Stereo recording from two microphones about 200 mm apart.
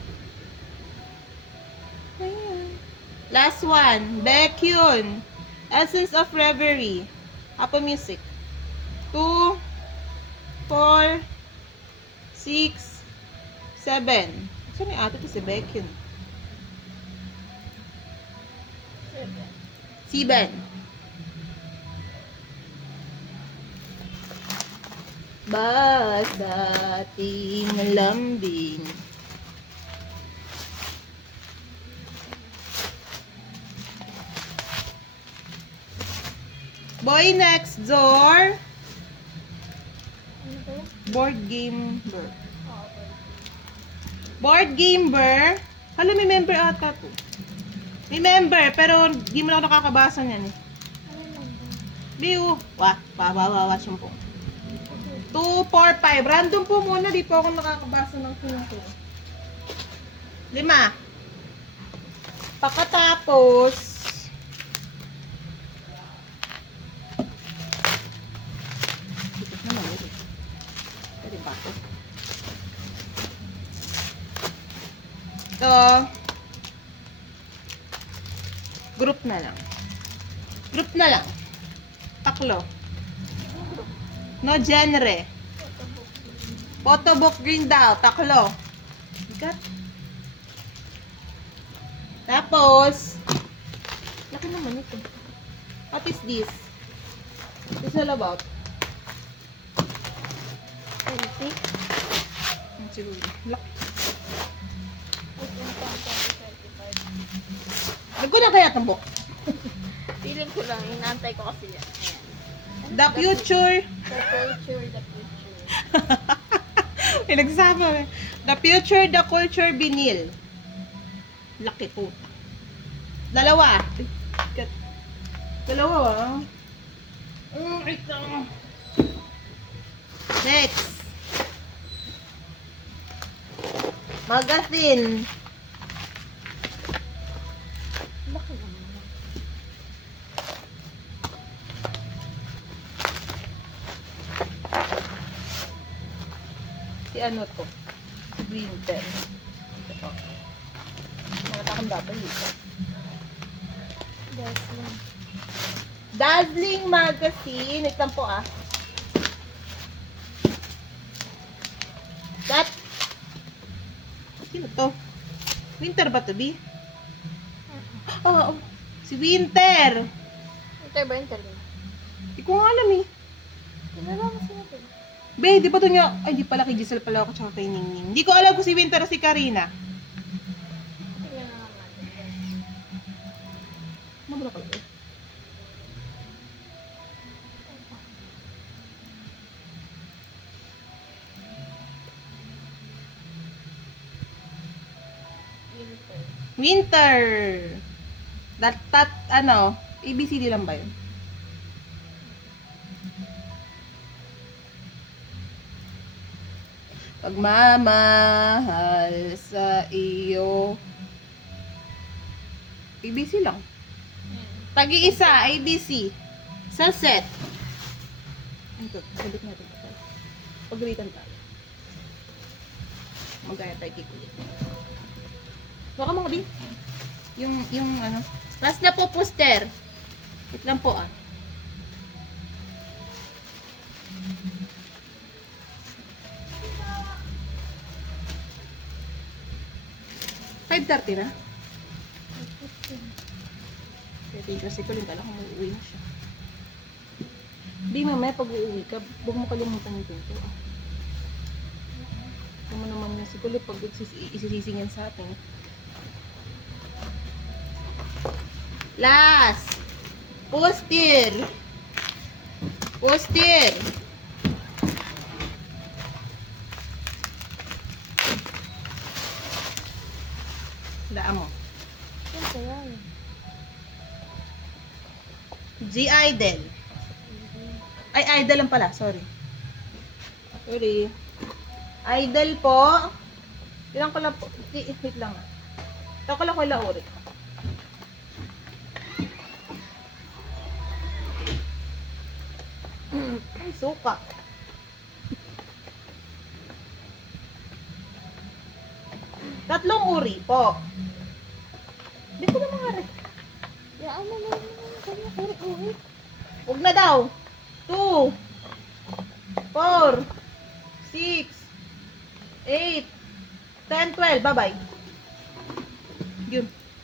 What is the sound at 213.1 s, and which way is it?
Mantra, 40° left (ahead or behind).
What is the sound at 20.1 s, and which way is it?
Speech, 45° left (ahead or behind).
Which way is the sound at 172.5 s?
40° left (ahead or behind).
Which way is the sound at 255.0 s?
45° left (ahead or behind).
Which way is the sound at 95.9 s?
30° left (ahead or behind).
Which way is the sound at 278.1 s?
50° left (ahead or behind).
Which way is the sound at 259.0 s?
45° left (ahead or behind).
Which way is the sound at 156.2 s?
5° left (ahead or behind).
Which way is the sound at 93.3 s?
15° left (ahead or behind).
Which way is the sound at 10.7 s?
30° left (ahead or behind).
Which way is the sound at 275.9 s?
45° left (ahead or behind).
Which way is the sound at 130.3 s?
15° left (ahead or behind).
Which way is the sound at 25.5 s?
25° left (ahead or behind).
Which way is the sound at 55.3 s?
35° left (ahead or behind).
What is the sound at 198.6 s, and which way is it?
A woman's voice, 40° left (ahead or behind).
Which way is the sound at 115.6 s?
35° left (ahead or behind).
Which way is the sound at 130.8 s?
20° left (ahead or behind).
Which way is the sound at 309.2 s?
5° left (ahead or behind).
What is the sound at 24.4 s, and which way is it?
Horse, 15° left (ahead or behind).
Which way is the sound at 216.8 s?
40° left (ahead or behind).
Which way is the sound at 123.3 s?
40° left (ahead or behind).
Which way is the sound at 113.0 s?
40° left (ahead or behind).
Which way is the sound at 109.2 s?
15° left (ahead or behind).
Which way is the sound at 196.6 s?
35° left (ahead or behind).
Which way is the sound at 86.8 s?
40° left (ahead or behind).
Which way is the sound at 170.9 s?
20° right (ahead or behind).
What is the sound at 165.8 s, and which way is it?
A woman's voice, 40° left (ahead or behind).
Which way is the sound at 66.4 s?
10° left (ahead or behind).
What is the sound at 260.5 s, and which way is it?
A woman's voice, 30° left (ahead or behind).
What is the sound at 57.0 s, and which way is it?
Speech, 45° left (ahead or behind).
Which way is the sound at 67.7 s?
10° left (ahead or behind).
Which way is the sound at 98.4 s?
10° left (ahead or behind).